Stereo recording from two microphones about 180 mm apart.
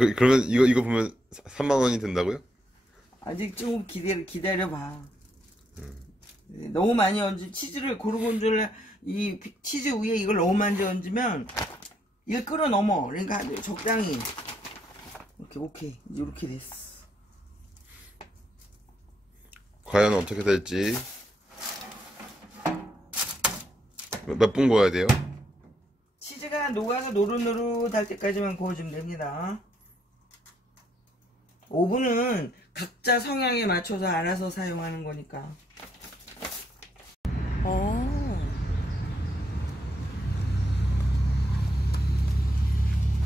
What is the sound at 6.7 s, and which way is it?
Speech, 25° left (ahead or behind).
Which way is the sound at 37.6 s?
45° left (ahead or behind).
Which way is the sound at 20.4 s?
5° right (ahead or behind).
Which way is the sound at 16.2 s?
30° left (ahead or behind).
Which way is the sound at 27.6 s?
45° left (ahead or behind).